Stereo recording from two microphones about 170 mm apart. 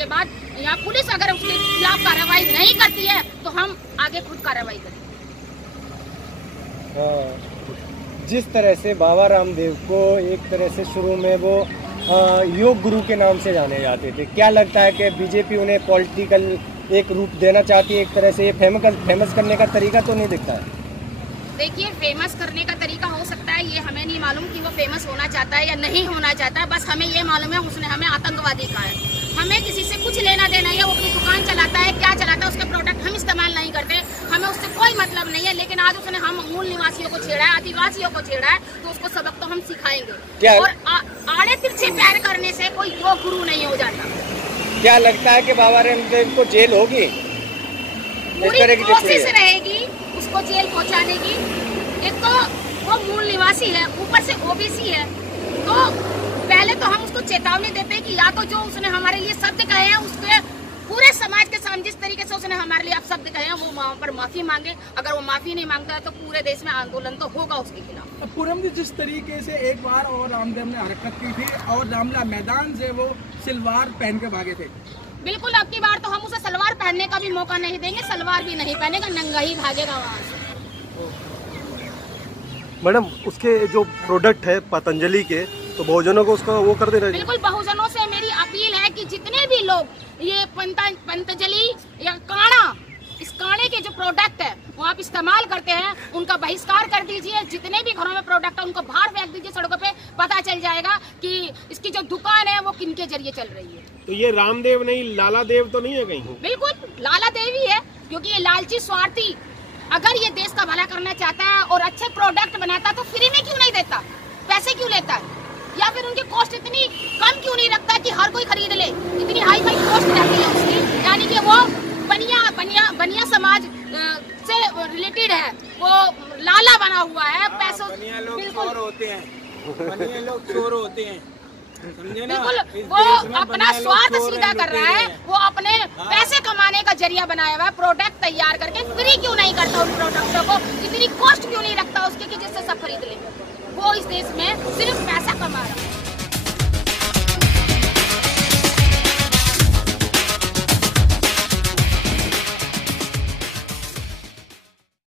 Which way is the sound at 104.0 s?
45° left (ahead or behind).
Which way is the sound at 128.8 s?
10° right (ahead or behind).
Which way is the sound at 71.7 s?
65° left (ahead or behind).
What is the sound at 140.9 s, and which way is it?
A woman's voice, 5° left (ahead or behind).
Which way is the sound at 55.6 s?
5° left (ahead or behind).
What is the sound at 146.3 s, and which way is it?
Music, centre (ahead or behind).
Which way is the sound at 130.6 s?
35° right (ahead or behind).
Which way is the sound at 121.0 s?
Centre (ahead or behind).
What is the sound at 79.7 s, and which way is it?
A woman's voice, 20° left (ahead or behind).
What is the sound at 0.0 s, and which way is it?
Vehicle, centre (ahead or behind).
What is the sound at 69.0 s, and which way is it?
Speech, 50° left (ahead or behind).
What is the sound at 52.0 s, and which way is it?
Speech, 5° left (ahead or behind).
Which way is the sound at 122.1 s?
Centre (ahead or behind).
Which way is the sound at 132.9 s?
Centre (ahead or behind).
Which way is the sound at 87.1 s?
Centre (ahead or behind).